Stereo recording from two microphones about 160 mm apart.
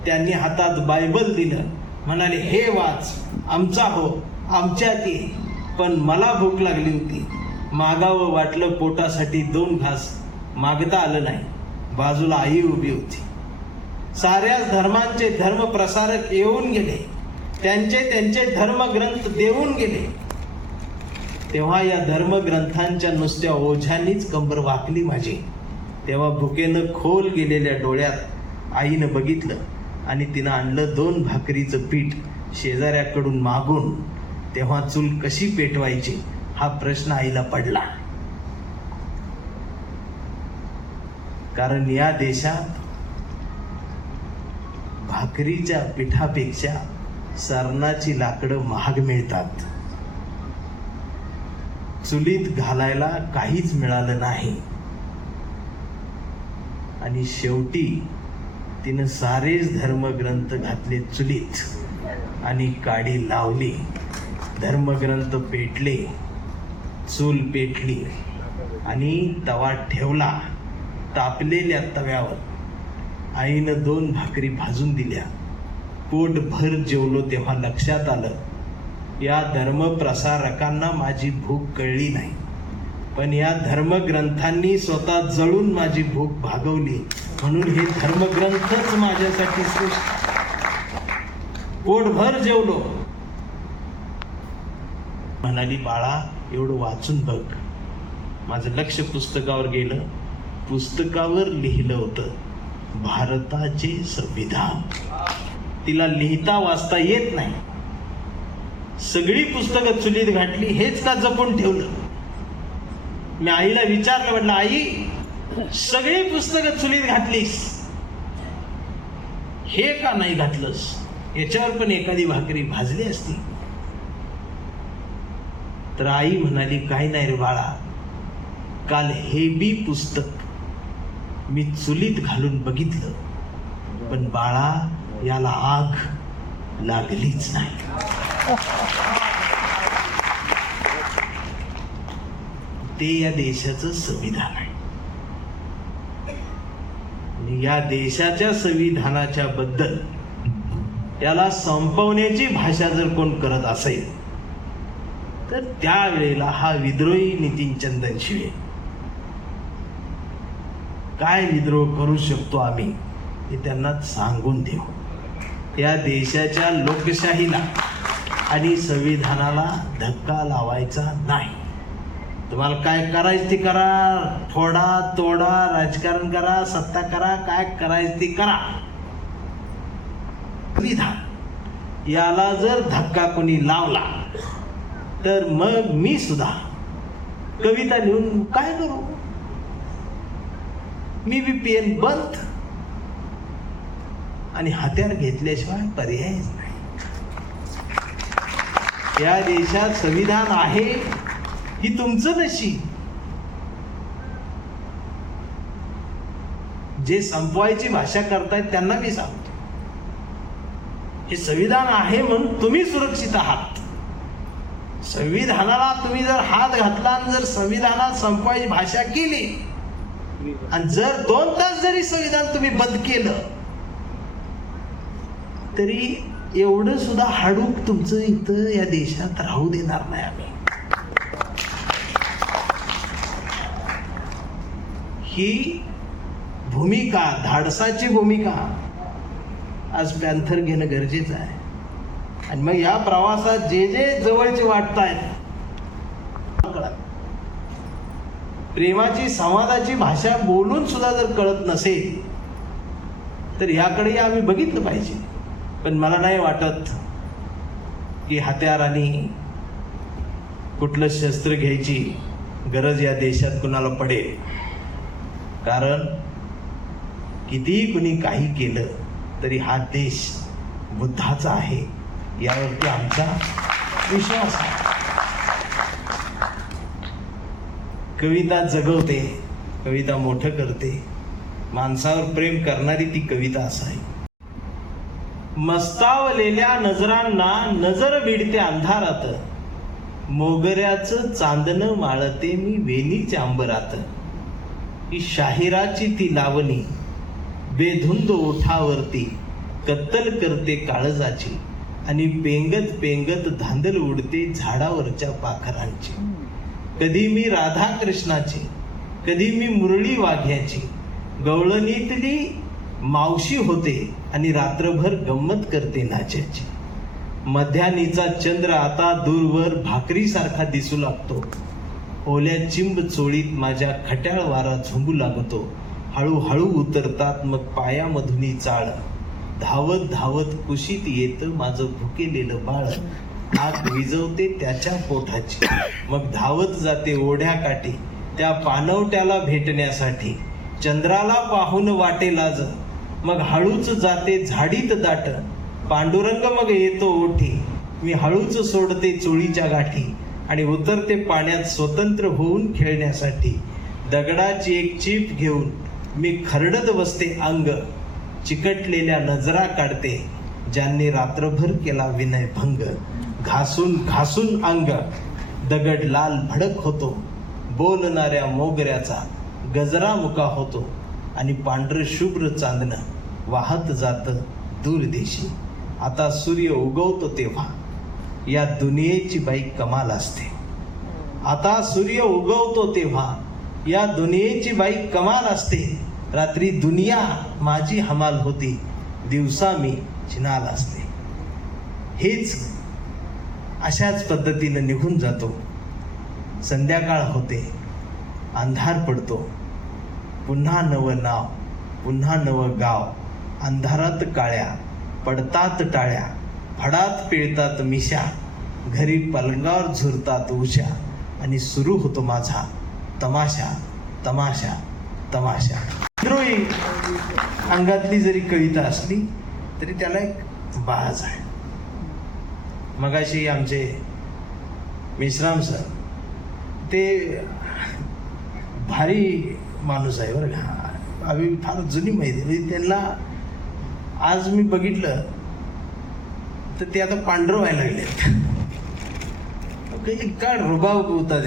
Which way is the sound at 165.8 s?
50° right (ahead or behind).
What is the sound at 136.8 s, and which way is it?
A man's voice, 55° right (ahead or behind).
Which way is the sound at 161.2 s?
50° right (ahead or behind).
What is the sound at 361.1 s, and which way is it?
A man's voice, 50° right (ahead or behind).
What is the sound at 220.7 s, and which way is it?
A man's voice, 50° right (ahead or behind).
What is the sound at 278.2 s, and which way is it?
A man's voice, 45° right (ahead or behind).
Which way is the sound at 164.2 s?
50° right (ahead or behind).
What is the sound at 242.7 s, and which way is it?
A man's voice, 55° right (ahead or behind).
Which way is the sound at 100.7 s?
50° right (ahead or behind).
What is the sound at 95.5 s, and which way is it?
A man's voice, 50° right (ahead or behind).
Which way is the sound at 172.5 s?
55° right (ahead or behind).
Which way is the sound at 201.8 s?
50° right (ahead or behind).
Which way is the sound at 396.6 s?
60° right (ahead or behind).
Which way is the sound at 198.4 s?
Centre (ahead or behind).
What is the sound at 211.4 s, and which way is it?
A man's voice, 50° right (ahead or behind).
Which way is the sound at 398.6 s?
30° right (ahead or behind).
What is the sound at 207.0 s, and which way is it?
A man's voice, 50° right (ahead or behind).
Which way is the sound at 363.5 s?
30° right (ahead or behind).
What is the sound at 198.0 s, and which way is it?
Run, centre (ahead or behind).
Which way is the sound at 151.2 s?
50° right (ahead or behind).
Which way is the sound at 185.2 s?
50° right (ahead or behind).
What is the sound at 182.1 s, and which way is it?
Mantra, 50° right (ahead or behind).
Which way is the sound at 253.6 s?
45° right (ahead or behind).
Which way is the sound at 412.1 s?
30° right (ahead or behind).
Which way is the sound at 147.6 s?
50° right (ahead or behind).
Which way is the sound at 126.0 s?
50° right (ahead or behind).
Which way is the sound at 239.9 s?
50° right (ahead or behind).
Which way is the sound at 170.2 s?
50° right (ahead or behind).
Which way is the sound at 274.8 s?
45° right (ahead or behind).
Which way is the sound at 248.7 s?
45° right (ahead or behind).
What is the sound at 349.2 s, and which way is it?
A man's voice, 55° right (ahead or behind).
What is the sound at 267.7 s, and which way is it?
A man's voice, 45° right (ahead or behind).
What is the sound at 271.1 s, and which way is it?
A man's voice, 45° right (ahead or behind).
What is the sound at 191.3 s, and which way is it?
A man's voice, 50° right (ahead or behind).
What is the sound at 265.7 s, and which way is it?
A man's voice, 45° right (ahead or behind).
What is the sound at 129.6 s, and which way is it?
A man's voice, 50° right (ahead or behind).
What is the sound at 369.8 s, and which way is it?
A man's voice, 30° right (ahead or behind).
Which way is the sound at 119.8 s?
50° right (ahead or behind).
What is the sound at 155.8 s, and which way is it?
A man's voice, 50° right (ahead or behind).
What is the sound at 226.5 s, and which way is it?
A man's voice, 50° right (ahead or behind).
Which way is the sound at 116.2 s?
50° right (ahead or behind).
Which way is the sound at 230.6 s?
Centre (ahead or behind).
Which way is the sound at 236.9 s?
50° right (ahead or behind).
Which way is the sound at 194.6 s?
50° right (ahead or behind).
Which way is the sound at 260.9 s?
45° right (ahead or behind).